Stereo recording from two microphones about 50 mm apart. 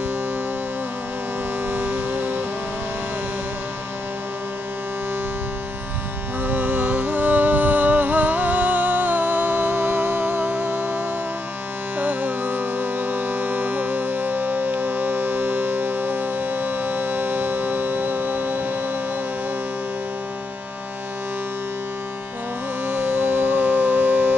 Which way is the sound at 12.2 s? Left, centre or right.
Right.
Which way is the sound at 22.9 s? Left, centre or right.
Right.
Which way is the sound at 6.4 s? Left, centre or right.
Right.